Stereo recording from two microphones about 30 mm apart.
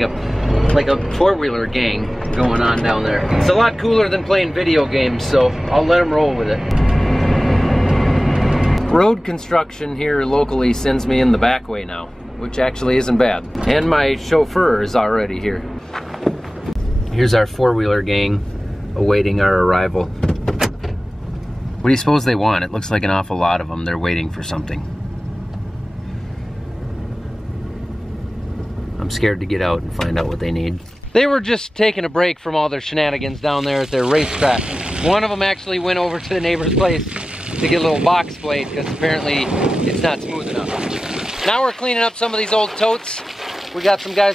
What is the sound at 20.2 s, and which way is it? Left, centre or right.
Vehicle, centre.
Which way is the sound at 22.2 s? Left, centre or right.
Centre.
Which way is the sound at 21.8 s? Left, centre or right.
Centre.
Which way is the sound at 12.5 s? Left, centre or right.
Left.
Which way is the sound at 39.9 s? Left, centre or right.
Centre.